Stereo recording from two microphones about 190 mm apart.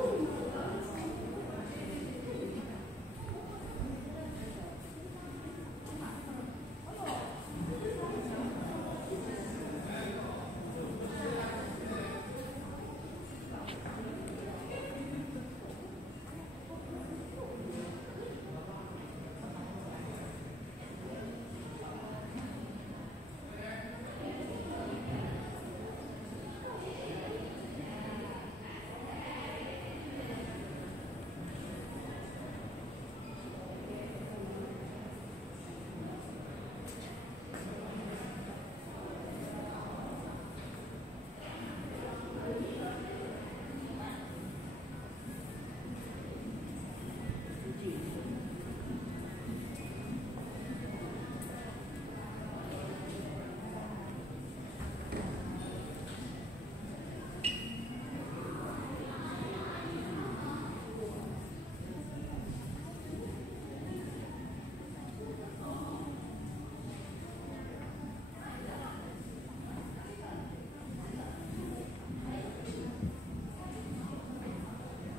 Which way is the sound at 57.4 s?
30° right (ahead or behind).